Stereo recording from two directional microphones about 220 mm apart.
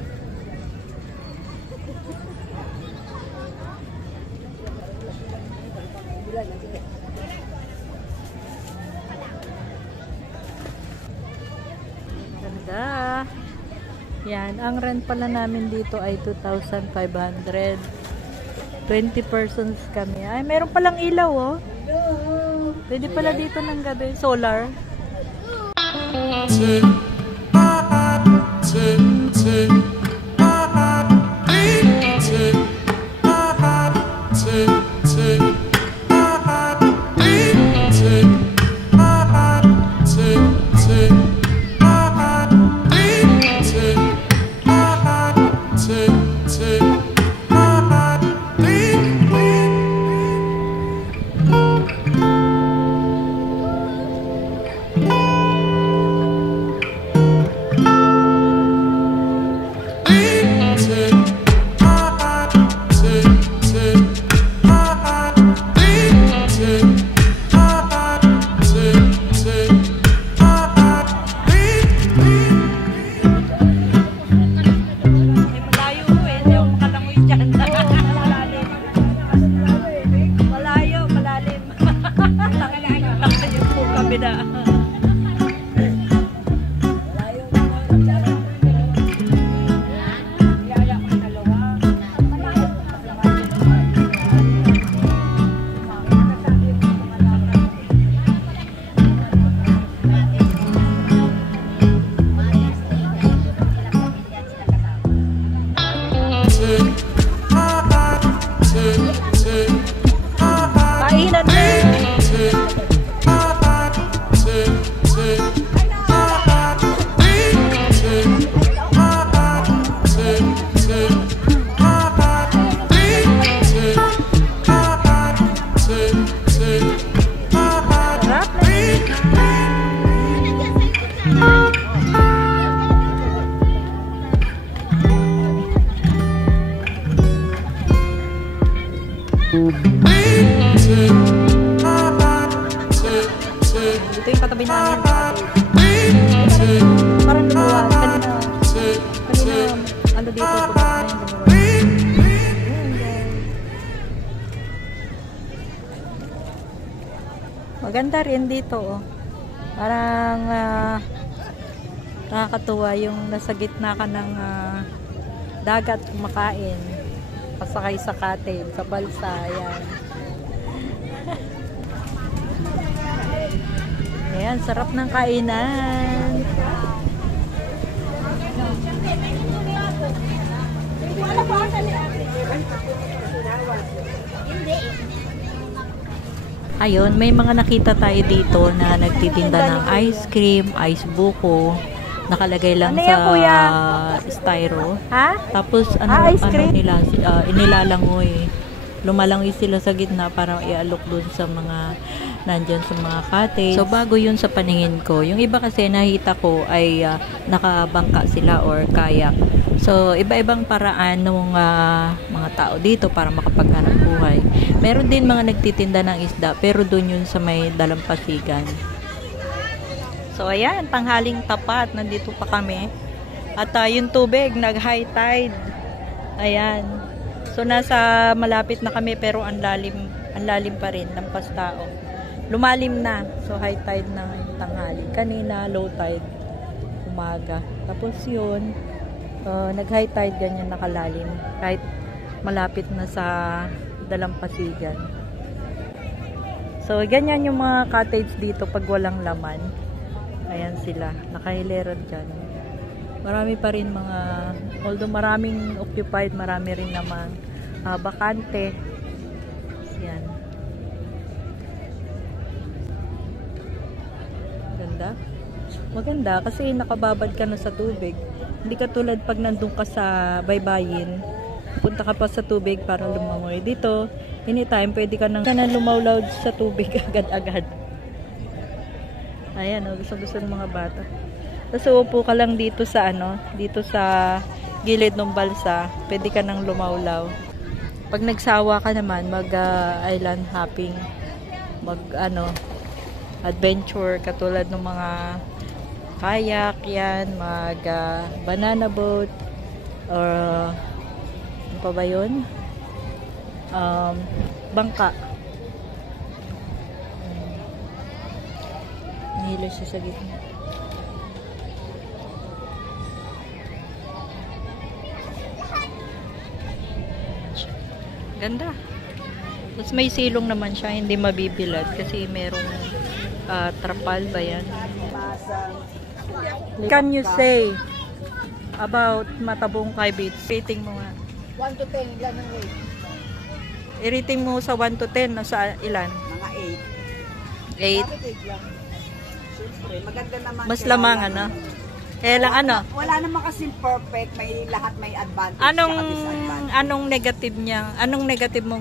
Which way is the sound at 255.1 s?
20° right (ahead or behind).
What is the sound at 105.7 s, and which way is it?
Music, centre (ahead or behind).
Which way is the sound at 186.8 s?
40° left (ahead or behind).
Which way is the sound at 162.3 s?
15° left (ahead or behind).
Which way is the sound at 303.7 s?
30° right (ahead or behind).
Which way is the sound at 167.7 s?
Centre (ahead or behind).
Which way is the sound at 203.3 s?
30° left (ahead or behind).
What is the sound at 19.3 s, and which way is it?
Speech, 20° right (ahead or behind).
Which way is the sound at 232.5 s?
10° right (ahead or behind).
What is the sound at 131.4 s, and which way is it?
Music, centre (ahead or behind).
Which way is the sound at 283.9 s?
5° right (ahead or behind).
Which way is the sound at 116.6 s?
Centre (ahead or behind).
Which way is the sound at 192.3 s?
40° left (ahead or behind).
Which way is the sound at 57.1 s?
Centre (ahead or behind).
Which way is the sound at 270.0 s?
90° right.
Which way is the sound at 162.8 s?
20° left (ahead or behind).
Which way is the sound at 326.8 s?
10° right (ahead or behind).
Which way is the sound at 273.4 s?
30° right (ahead or behind).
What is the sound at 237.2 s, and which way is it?
A woman's voice, 20° right (ahead or behind).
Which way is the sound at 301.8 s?
20° right (ahead or behind).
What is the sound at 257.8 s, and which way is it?
Speech, 10° right (ahead or behind).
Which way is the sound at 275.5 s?
20° right (ahead or behind).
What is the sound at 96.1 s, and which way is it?
Music, centre (ahead or behind).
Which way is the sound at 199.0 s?
30° left (ahead or behind).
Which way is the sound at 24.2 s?
10° left (ahead or behind).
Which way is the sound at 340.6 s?
15° right (ahead or behind).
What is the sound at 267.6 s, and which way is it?
Speech, 30° right (ahead or behind).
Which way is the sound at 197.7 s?
35° left (ahead or behind).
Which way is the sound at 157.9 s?
10° left (ahead or behind).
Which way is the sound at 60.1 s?
Centre (ahead or behind).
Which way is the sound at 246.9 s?
10° right (ahead or behind).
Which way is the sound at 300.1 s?
35° right (ahead or behind).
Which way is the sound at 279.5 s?
15° right (ahead or behind).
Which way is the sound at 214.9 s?
45° left (ahead or behind).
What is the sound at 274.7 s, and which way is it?
Speech, 90° right.